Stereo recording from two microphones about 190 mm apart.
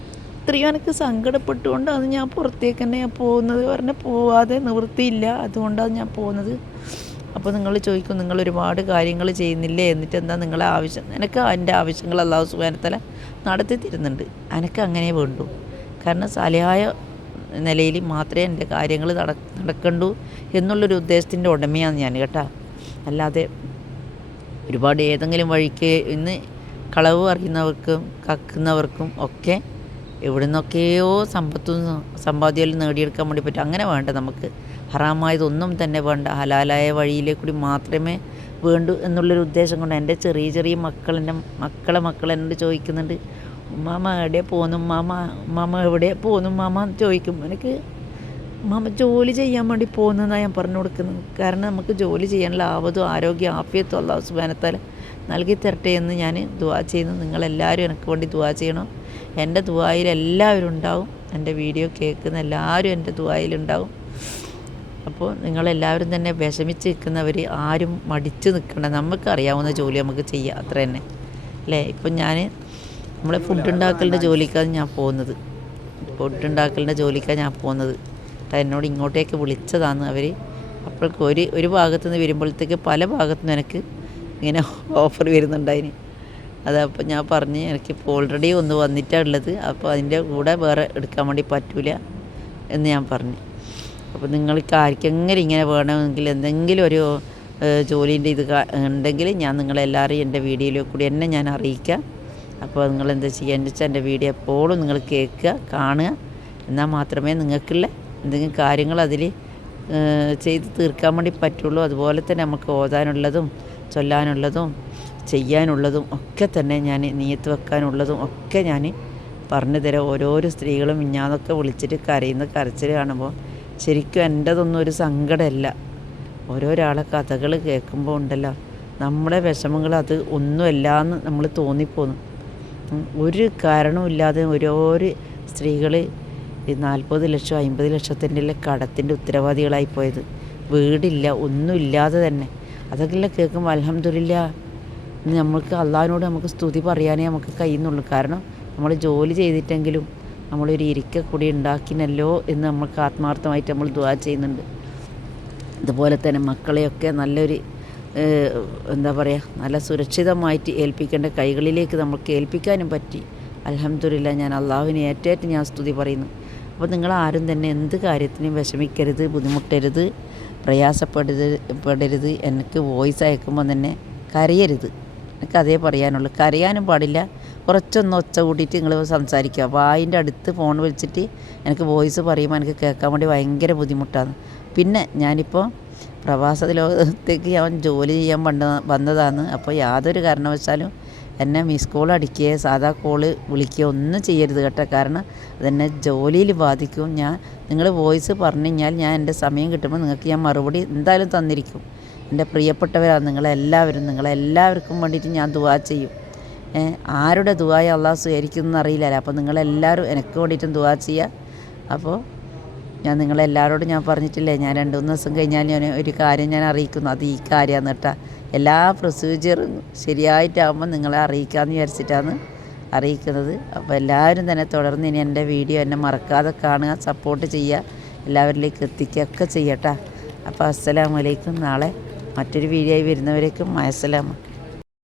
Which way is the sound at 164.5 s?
Centre (ahead or behind).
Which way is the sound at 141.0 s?
Centre (ahead or behind).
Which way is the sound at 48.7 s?
10° left (ahead or behind).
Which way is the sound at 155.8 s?
5° left (ahead or behind).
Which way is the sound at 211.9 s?
20° left (ahead or behind).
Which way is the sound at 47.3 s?
5° left (ahead or behind).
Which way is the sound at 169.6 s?
30° left (ahead or behind).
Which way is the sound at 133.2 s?
Centre (ahead or behind).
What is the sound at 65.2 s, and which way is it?
Speech, 5° left (ahead or behind).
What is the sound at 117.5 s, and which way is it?
Speech, centre (ahead or behind).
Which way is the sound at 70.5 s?
5° left (ahead or behind).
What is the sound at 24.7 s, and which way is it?
Speech, 5° left (ahead or behind).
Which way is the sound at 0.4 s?
10° left (ahead or behind).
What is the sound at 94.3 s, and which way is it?
Speech, 5° left (ahead or behind).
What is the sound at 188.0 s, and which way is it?
Speech, 20° left (ahead or behind).